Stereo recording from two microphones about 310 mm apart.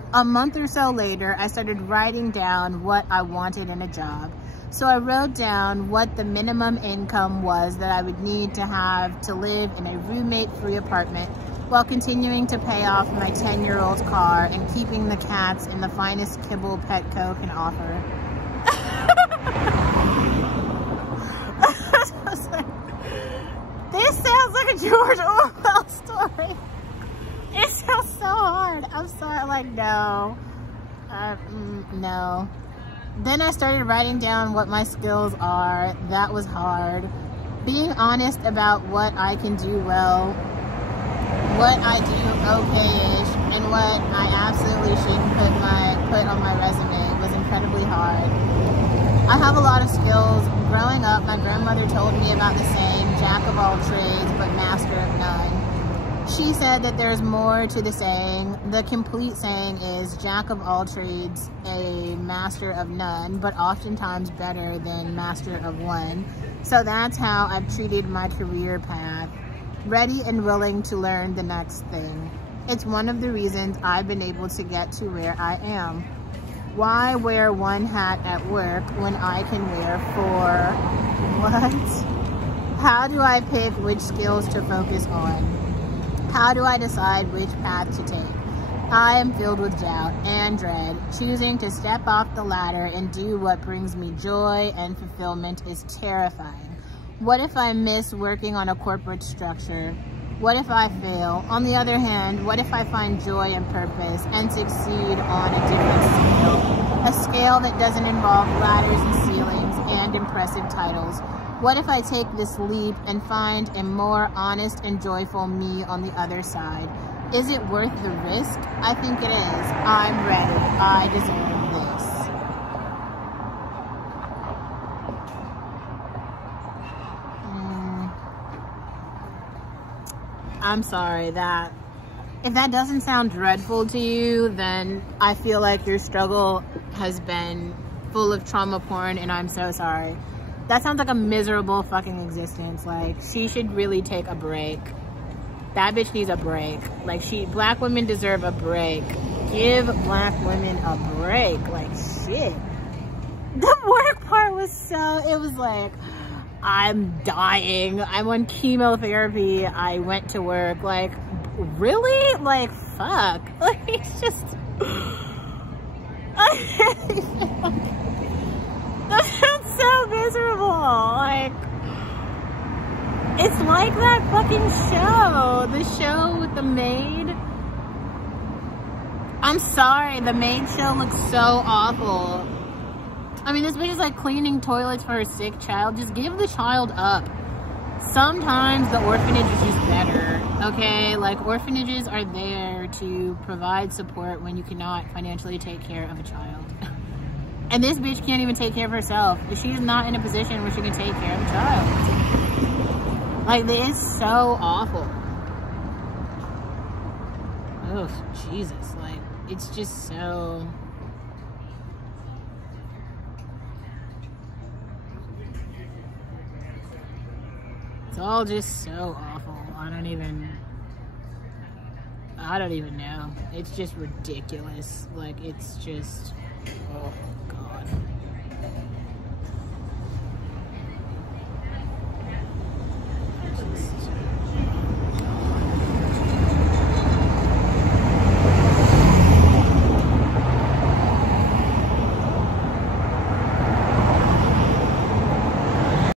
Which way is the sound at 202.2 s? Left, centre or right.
Right.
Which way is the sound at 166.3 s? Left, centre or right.
Centre.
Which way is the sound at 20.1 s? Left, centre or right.
Right.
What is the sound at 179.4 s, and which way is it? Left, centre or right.
A woman's voice, centre.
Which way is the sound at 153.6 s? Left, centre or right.
Centre.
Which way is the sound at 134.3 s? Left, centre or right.
Centre.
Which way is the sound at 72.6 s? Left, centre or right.
Centre.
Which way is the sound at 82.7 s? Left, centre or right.
Centre.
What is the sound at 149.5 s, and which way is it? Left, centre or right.
Speech, centre.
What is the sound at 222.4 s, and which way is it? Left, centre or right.
A woman's voice, centre.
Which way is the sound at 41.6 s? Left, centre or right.
Centre.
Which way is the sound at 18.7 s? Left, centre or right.
Centre.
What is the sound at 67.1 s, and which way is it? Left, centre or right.
Speech, centre.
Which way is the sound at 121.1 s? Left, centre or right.
Right.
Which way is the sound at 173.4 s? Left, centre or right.
Centre.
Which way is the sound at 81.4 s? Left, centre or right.
Centre.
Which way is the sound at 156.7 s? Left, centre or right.
Centre.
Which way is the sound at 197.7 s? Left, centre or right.
Centre.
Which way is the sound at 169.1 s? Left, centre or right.
Centre.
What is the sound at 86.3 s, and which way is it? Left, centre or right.
Speech, centre.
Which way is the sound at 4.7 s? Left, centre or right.
Centre.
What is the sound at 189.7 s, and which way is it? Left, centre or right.
Vehicle, right.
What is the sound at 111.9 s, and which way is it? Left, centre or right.
A woman's voice, centre.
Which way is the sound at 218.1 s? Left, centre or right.
Centre.